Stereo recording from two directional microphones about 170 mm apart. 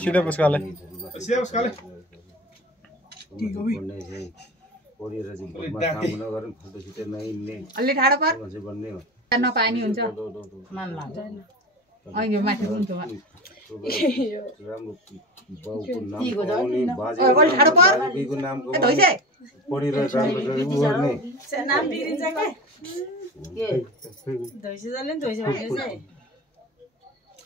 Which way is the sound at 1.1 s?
45° left (ahead or behind).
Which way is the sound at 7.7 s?
65° right (ahead or behind).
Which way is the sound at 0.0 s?
10° left (ahead or behind).